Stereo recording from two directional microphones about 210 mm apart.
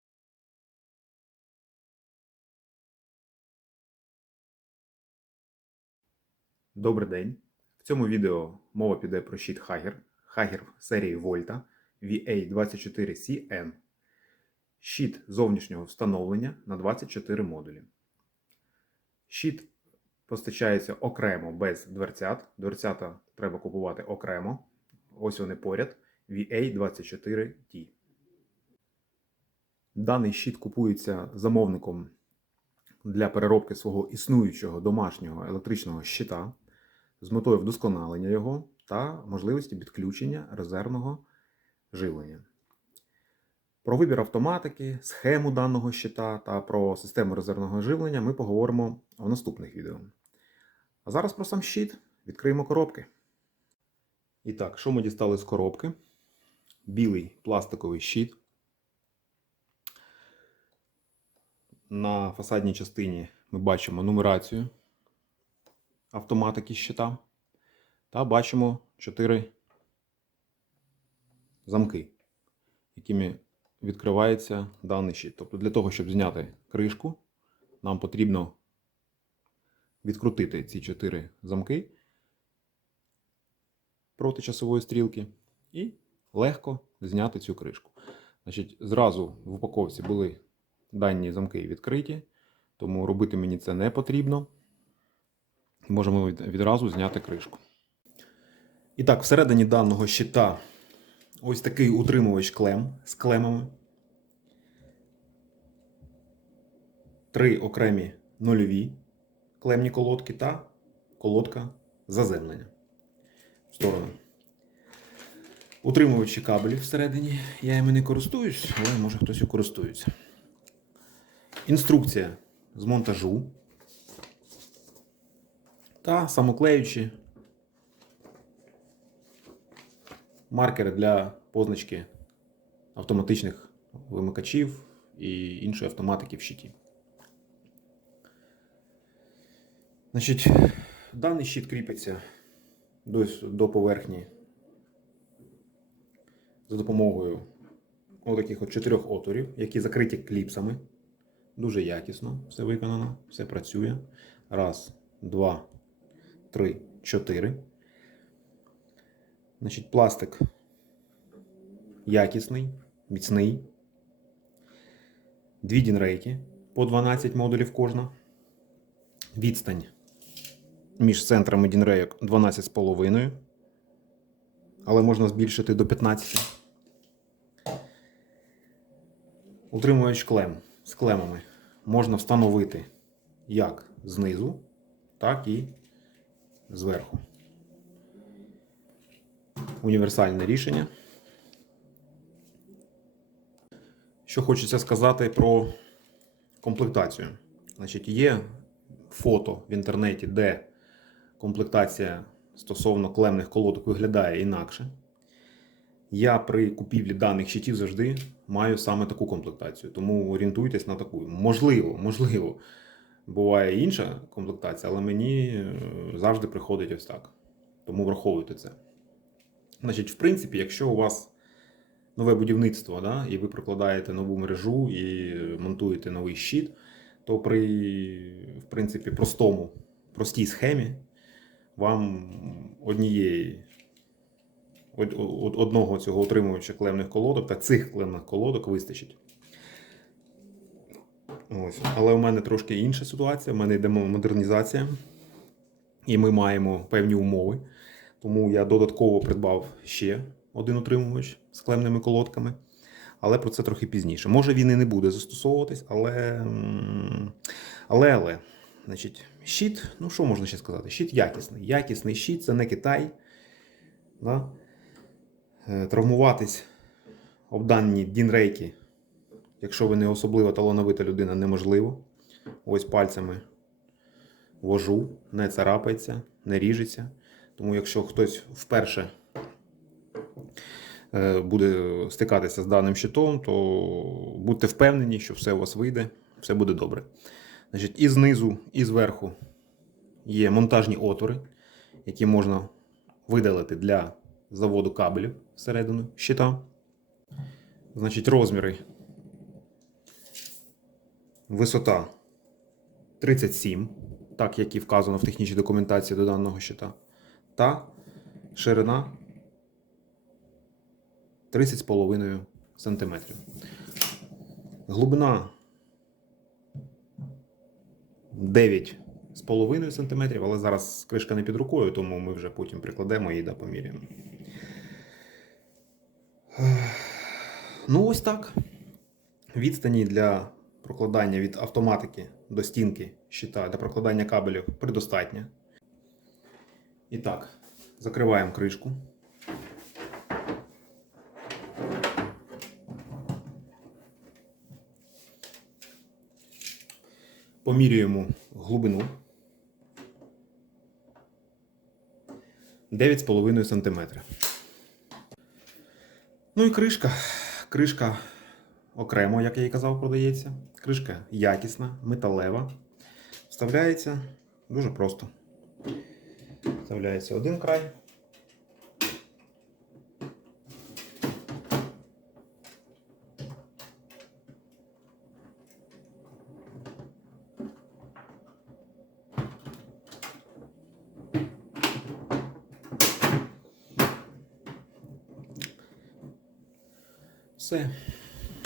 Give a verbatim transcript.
Добрий день! В цьому відео мова піде про щит Hugger. Hugger серії Volta ві ей двадцять чотири сі ен. Щит зовнішнього встановлення на двадцять чотири модулі. Щит постачається окремо, без дверцят. Дверцята треба купувати окремо. Ось вони поряд. ві ей двадцять чотири ті. Даний щит купується замовником для переробки свого існуючого домашнього електричного щита з метою вдосконалення його та можливості підключення резервного живлення. Про вибір автоматики, схему даного щита та про систему резервного живлення ми поговоримо в наступних відео. А зараз про сам щит. Відкриємо коробки. І так, що ми дістали з коробки? Білий пластиковий щит. На фасадній частині ми бачимо нумерацію автоматики щита та бачимо чотири замки, якими відкривається даний щит. Тобто для того, щоб зняти кришку, нам потрібно відкрутити ці чотири замки проти часової стрілки і легко зняти цю кришку. Значить, зразу в упаковці були дані замки відкриті, тому робити мені це не потрібно. Можемо відразу зняти кришку. І так, всередині даного щита ось такий утримувач клем з клемами. Три окремі нульові клемні колодки та колодка заземлення в сторону. Утримувачі кабелів всередині. Я іми не користуюсь, але може хтось і користується. Інструкція з монтажу та самоклеючі маркери для позначки автоматичних вимикачів і іншої автоматики в щиті. Значить, даний щит кріпиться до, до поверхні за допомогою отаких от чотирьох отворів, які закриті кліпсами. Дуже якісно все виконано, все працює. Раз, два, три, чотири. Значить, пластик якісний, міцний. Дві дінрейки по дванадцять модулів кожна. Відстань між центрами дінрейок дванадцять з половиною. Але можна збільшити до п'ятнадцяти. Утримувач клем з клемами можна встановити як знизу, так і зверху. Універсальне рішення. Що хочеться сказати про комплектацію. Значить, є фото в інтернеті, де комплектація стосовно клемних колодок виглядає інакше. Я при купівлі даних щитів завжди маю саме таку комплектацію, тому орієнтуйтесь на таку. Можливо, можливо, буває інша комплектація, але мені завжди приходить ось так. Тому враховуйте це. Значить, в принципі, якщо у вас нове будівництво, да, і ви прокладаєте нову мережу і монтуєте новий щит, то при, в принципі, простому, простій схемі вам однієї, одного цього утримувача клемних колодок та цих клемних колодок вистачить. Ось. Але у мене трошки інша ситуація, у мене йде модернізація, і ми маємо певні умови. Тому я додатково придбав ще один утримувач з клемними колодками, але про це трохи пізніше. Може він і не буде застосовуватись, але, але, але, значить, щит, ну що можна ще сказати, щит якісний. Якісний щит, це не Китай. Да? Травмуватись об дані дінрейки, якщо ви не особливо талановита людина, неможливо. Ось пальцями вожу, не царапається, не ріжеться. Тому якщо хтось вперше буде стикатися з даним щитом, то будьте впевнені, що все у вас вийде, все буде добре. Значить, і знизу, і зверху є монтажні отвори, які можна видалити для заводу кабелів всередину щита. Значить, розміри. Висота тридцять сім, так як і вказано в технічній документації до даного щита. Та ширина тридцять з половиною сантиметрів. Глибина дев'ять з половиною сантиметрів, але зараз кришка не під рукою, тому ми вже потім прикладемо її та поміряємо. Ну ось так. Відстані для прокладання від автоматики до стінки щита, для прокладання кабелів предостатньо. І так, закриваємо кришку. Помірюємо глибину. дев'ять з половиною сантиметрів. Ну і кришка. Кришка окремо, як я і казав, продається. Кришка якісна, металева. Вставляється дуже просто. Вставляється один край. Все.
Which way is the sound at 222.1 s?
50° right (ahead or behind).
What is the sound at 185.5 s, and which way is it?
Speech, 45° right (ahead or behind).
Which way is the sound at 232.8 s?
50° right (ahead or behind).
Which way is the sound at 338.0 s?
50° right (ahead or behind).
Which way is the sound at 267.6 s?
45° right (ahead or behind).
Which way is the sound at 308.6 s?
55° right (ahead or behind).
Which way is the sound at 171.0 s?
55° right (ahead or behind).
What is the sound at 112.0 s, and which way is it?
Speech, 45° right (ahead or behind).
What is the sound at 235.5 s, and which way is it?
Speech, 50° right (ahead or behind).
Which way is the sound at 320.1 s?
45° right (ahead or behind).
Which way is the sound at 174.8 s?
50° right (ahead or behind).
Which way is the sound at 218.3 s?
45° right (ahead or behind).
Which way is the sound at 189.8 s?
40° right (ahead or behind).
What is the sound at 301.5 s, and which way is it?
Speech, 60° right (ahead or behind).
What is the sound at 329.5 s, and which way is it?
Speech, 55° right (ahead or behind).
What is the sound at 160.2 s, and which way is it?
Speech, 55° right (ahead or behind).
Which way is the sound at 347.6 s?
45° right (ahead or behind).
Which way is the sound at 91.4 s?
25° right (ahead or behind).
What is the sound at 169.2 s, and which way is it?
Speech, 45° right (ahead or behind).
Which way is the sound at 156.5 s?
50° right (ahead or behind).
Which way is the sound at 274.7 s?
40° right (ahead or behind).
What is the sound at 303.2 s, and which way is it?
Speech, 50° right (ahead or behind).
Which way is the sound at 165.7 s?
45° right (ahead or behind).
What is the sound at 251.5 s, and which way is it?
Speech, 50° right (ahead or behind).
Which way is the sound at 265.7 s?
55° right (ahead or behind).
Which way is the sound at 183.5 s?
50° right (ahead or behind).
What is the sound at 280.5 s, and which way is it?
Speech, 55° right (ahead or behind).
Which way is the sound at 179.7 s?
50° right (ahead or behind).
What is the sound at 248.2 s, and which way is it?
Speech, 55° right (ahead or behind).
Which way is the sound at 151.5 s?
35° right (ahead or behind).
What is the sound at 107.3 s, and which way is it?
Speech, 50° right (ahead or behind).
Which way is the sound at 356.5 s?
50° right (ahead or behind).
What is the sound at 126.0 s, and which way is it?
Speech, 50° right (ahead or behind).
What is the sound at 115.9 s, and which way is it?
Speech, 45° right (ahead or behind).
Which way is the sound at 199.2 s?
45° right (ahead or behind).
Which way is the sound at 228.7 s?
50° right (ahead or behind).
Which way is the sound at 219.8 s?
50° right (ahead or behind).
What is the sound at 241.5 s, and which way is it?
Speech, 55° right (ahead or behind).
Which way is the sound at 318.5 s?
45° right (ahead or behind).